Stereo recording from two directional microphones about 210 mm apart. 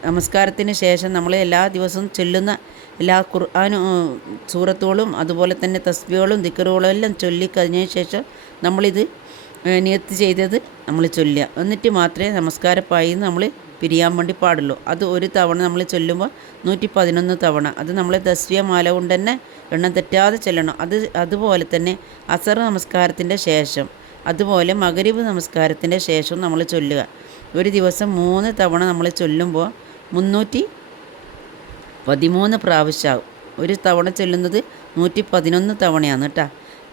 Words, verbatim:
നമസ്കാരത്തിന് ശേഷം നമ്മൾ എല്ലാ ദിവസവും ചൊല്ലുന്ന എല്ലാ ഖുർആനും സൂറത്തുകളും അതുപോലെ തന്നെ തസ്ബീഹുകളും ദിക്റുകളും എല്ലാം ചൊല്ലിക്കഴിഞ്ഞതിന് ശേഷം നമ്മളിത് നിയത്ത് ചെയ്തത് നമ്മൾ ചൊല്ലുക. എന്നിട്ട് മാത്രമേ നമസ്കാരപ്പായി നമ്മൾ പിരിയാൻ വേണ്ടി പാടുള്ളൂ. അത് ഒരു തവണ നമ്മൾ ചൊല്ലുമ്പോൾ നൂറ്റി പതിനൊന്ന് തവണ അത് നമ്മൾ തസ്ബീഹ് മാല കൊണ്ട് തന്നെ എണ്ണം തെറ്റാതെ ചൊല്ലണം. അത് അതുപോലെ തന്നെ അസർ നമസ്കാരത്തിൻ്റെ ശേഷം അതുപോലെ മഗ്രിബ് നമസ്കാരത്തിൻ്റെ ശേഷം നമ്മൾ ചൊല്ലുക. ഒരു ദിവസം മൂന്ന് തവണ നമ്മൾ ചൊല്ലുമ്പോൾ മുന്നൂറ്റി പതിമൂന്ന് പ്രാവശ്യമാകും. ഒരു തവണ ചൊല്ലുന്നത് നൂറ്റി പതിനൊന്ന് തവണയാണ് കേട്ടോ.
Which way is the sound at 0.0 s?
45° right (ahead or behind).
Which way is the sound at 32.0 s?
45° right (ahead or behind).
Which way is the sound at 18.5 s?
45° right (ahead or behind).